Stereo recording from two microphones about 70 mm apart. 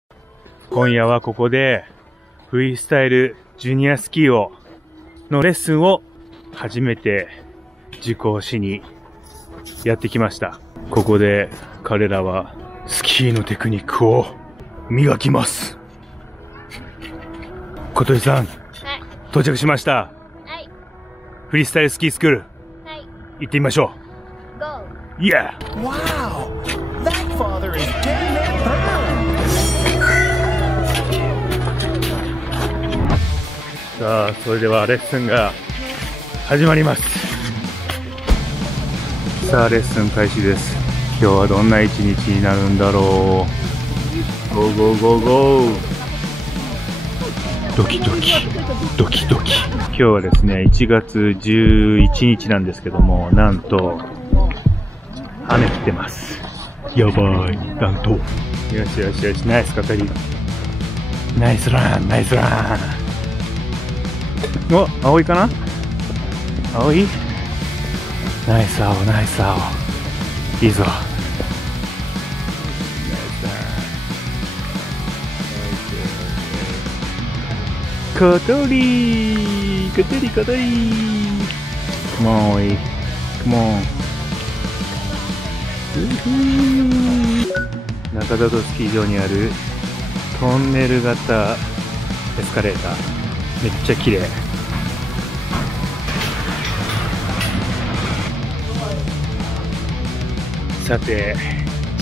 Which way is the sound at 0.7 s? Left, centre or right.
Centre.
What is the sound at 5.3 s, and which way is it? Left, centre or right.
Speech, right.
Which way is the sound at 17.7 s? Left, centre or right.
Centre.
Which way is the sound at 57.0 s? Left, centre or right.
Centre.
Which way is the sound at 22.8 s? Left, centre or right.
Centre.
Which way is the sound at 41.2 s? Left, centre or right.
Centre.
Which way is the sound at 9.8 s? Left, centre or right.
Centre.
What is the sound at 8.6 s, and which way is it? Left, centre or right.
Speech, centre.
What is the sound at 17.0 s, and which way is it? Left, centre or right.
Vehicle, centre.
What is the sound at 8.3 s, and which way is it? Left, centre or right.
Speech, centre.